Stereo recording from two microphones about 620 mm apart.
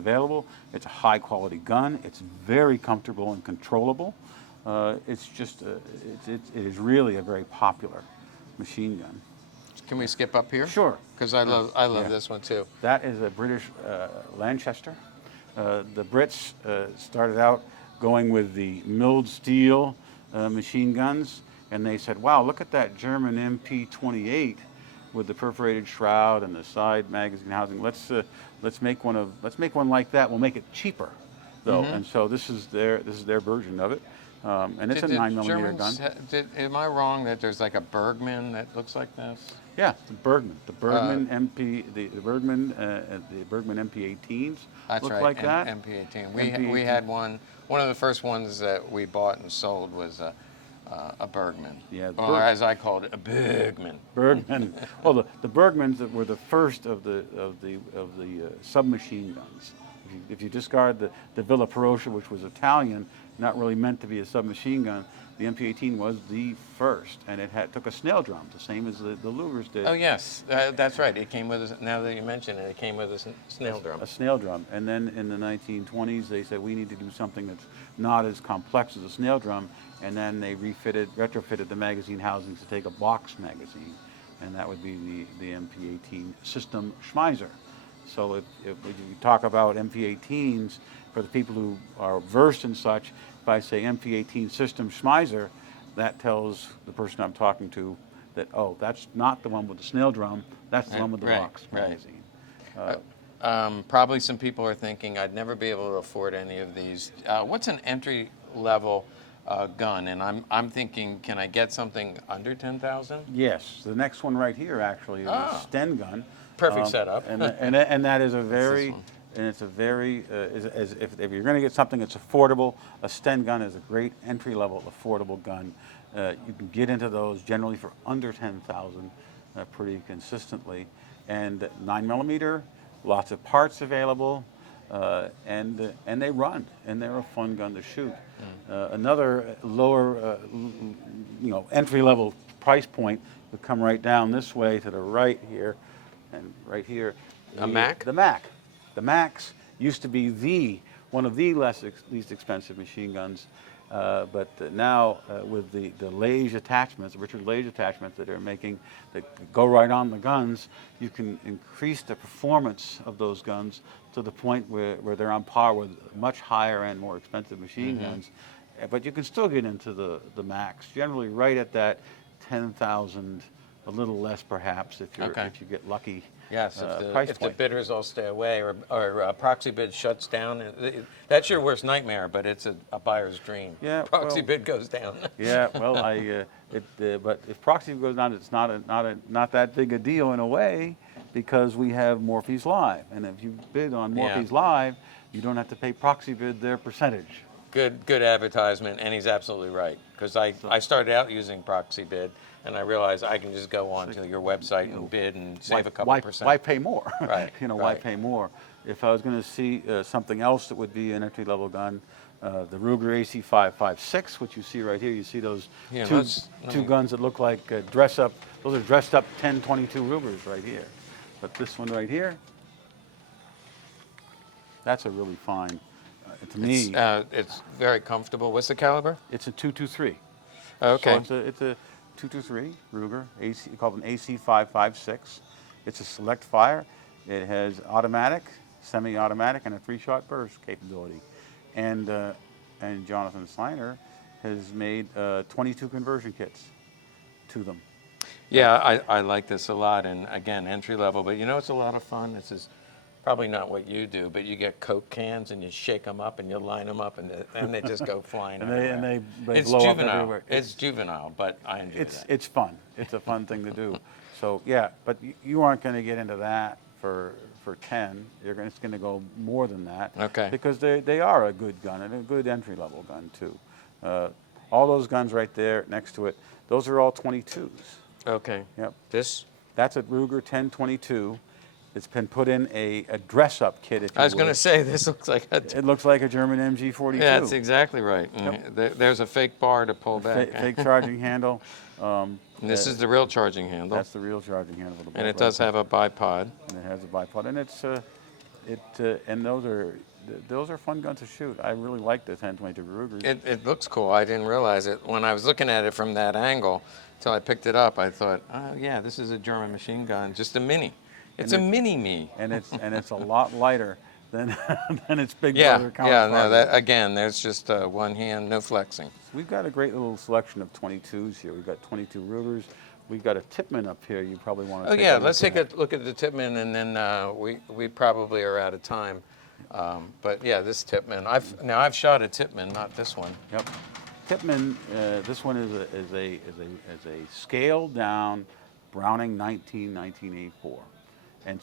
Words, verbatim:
available. It's a high-quality gun. It's very comfortable and controllable. Uh, it's just, uh, it, it, it is really a very popular machine gun. Can we skip up here? Sure. Because I love, I love yeah. this one too. That is a British uh, Lanchester. Uh, the Brits uh, started out going with the milled steel uh, machine guns, and they said, wow, look at that German M P twenty-eight with the perforated shroud and the side magazine housing. Let's uh, let's make one of let's make one like that. We'll make it cheaper, though. Mm-hmm. And so this is their this is their version of it, um, and it's did, a nine millimeter gun. Did, am I wrong that there's like a Bergmann that looks like this? Yeah, the Bergmann, the Bergmann uh, M P, the, the Bergmann, uh, the Bergmann M P eighteens that's look right, like M that. M P eighteen. We M P eighteen. We had one. One of the first ones that we bought and sold was a, uh, a Bergmann. Yeah, or Berg as I called it, a Bergmann. Bergmann. Well, the, the Bergmanns that were the first of the of the of the uh, submachine guns. If you, if you discard the the Villa Perosa, which was Italian, not really meant to be a submachine gun, the M P eighteen was the first, and it had took a snail drum, the same as the, the Lugers did. Oh yes, uh, that's right. It came with a, now that you mention it, it came with a snail drum. A snail drum, and then in the nineteen twenties they said we need to do something that's not as complex as a snail drum, and then they refitted, retrofitted the magazine housings to take a box magazine, and that would be the the M P eighteen System Schmeisser. So if, if we talk about M P eighteens, for the people who are versed in such, if I say M P eighteen System Schmeisser, that tells the person I'm talking to that, oh, that's not the one with the snail drum, that's the right, one with the right, box right. magazine. Uh, uh, um, probably some people are thinking, I'd never be able to afford any of these. Uh, what's an entry-level uh, gun? And I'm, I'm thinking, can I get something under ten thousand? Yes, the next one right here actually is oh. a Sten gun. Perfect um, setup. and, and, and that is a very... And it's a very, uh, as, as if, if you're going to get something that's affordable, a Sten gun is a great entry-level affordable gun. Uh, you can get into those generally for under ten thousand uh, pretty consistently. And nine millimeter, lots of parts available, uh, and uh, and they run, and they're a fun gun to shoot. Mm. Uh, another lower, uh, you know, entry-level price point would come right down this way to the right here, and right here. A the, Mac? The Mac. The Macs used to be the one of the less ex least expensive machine guns, uh, but uh, now uh, with the the Lage attachments, Richard Lage attachments that are making that go right on the guns, you can increase the performance of those guns to the point where, where they're on par with much higher end, more expensive machine mm-hmm. guns. But you can still get into the the Macs, generally right at that ten thousand a little less perhaps if, you're, okay. if you get lucky. Yes, uh, if, the, price if the bidders all stay away or, or uh, proxy bid shuts down. It, it, that's your worst nightmare, but it's a, a buyer's dream. Yeah, proxy well, bid goes down. Yeah, well, I, uh, it, uh, but if proxy goes down, it's not a, not a, not that big a deal in a way because we have Morpheus Live, and if you bid on Morpheus yeah. Live, you don't have to pay proxy bid their percentage. Good, good advertisement, and he's absolutely right because I, so, I started out using proxy bid. And I realized I can just go on to your website and bid and save why, a couple why, percent. Why pay more? Right. you know, right. why pay more? If I was going to see uh, something else that would be an entry-level gun, uh, the Ruger A C five fifty-six, which you see right here, you see those yeah, two, two guns that look like uh, dress-up. Those are dressed-up ten twenty-two Rugers right here. But this one right here, that's a really fine. Uh, to me, it's, uh, it's very comfortable. What's the caliber? It's a two twenty-three. Okay. So it's a, it's a two twenty-three Ruger, A C, called an A C five fifty-six. It's a select fire. It has automatic, semi-automatic, and a three-shot burst capability. And uh, and Jonathan Sliner has made uh, twenty-two conversion kits to them. Yeah, I, I like this a lot, and again, entry level. But you know, it's a lot of fun. This is probably not what you do, but you get Coke cans and you shake them up and you line them up and, the, and they just go flying. and, they, and they, they it's blow juvenile. Up everywhere. It's, it's juvenile, but I enjoy it's, that. It's fun. It's a fun thing to do. So yeah, but you aren't going to get into that for for ten. You're gonna, it's going to go more than that. Okay. Because they they are a good gun and a good entry level gun too. Uh, all those guns right there next to it, those are all twenty-twos. Okay. Yep. This? That's a Ruger ten twenty-two. It's been put in a, a dress-up kit, if you I was going to say, this looks like a... It looks like a German M G forty-two. Yeah, that's exactly right. Yep. There, there's a fake bar to pull back. Fa fake charging handle. Um, and this uh, is the real charging handle. That's the real charging handle. For the and it does have a bipod. And it has a bipod. And it's... Uh, it uh, and those are... Those are fun guns to shoot. I really like the ten twenty-two Rugers. It, it looks cool. I didn't realize it. When I was looking at it from that angle, until I picked it up, I thought, oh, yeah, this is a German machine gun, just a mini. It's and a it, mini-me. And it's and it's a lot lighter than than its big yeah, brother counterpart. Yeah, no, that, again, there's just uh, one hand, no flexing. So we've got a great little selection of twenty-twos here. We've got twenty-two Rugers. We've got a Tippmann up here. You probably want to. Oh take yeah, a let's take a look at the Tippmann, and then uh, we we probably are out of time. Um, but yeah, this Tippmann. I've now I've shot a Tippmann, not this one. Yep. Tippmann. Uh, this one is a is a is a is a scaled down Browning nineteen nineteen eighty-four. And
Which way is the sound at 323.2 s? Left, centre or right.
Right.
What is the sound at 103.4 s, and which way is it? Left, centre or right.
Speech, left.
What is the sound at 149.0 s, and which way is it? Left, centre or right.
Speech, right.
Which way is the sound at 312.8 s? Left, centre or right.
Right.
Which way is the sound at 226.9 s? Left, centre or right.
Left.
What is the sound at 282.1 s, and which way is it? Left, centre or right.
Speech, right.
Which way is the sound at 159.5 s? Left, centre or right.
Right.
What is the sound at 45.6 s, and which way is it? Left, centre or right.
Speech, left.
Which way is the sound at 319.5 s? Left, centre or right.
Right.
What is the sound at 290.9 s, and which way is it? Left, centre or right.
Speech, right.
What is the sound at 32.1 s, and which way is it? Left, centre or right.
Speech, right.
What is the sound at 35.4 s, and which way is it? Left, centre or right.
A man's voice, left.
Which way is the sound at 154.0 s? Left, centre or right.
Right.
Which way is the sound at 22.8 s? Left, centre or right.
Right.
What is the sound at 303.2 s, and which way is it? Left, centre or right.
Speech, left.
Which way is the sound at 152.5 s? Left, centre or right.
Right.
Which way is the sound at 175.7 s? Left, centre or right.
Right.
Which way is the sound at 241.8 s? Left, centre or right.
Right.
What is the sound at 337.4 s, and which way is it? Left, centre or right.
Speech, right.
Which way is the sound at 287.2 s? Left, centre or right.
Left.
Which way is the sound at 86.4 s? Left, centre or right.
Right.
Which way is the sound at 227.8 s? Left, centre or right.
Left.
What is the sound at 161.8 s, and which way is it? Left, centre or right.
Speech, right.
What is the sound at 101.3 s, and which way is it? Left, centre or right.
Speech, left.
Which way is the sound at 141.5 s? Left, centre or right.
Right.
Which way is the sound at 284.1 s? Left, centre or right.
Left.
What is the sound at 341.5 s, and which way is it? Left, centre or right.
Speech, right.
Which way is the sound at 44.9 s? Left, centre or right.
Left.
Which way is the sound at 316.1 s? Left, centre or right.
Left.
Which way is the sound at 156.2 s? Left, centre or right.
Right.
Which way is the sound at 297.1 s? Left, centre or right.
Right.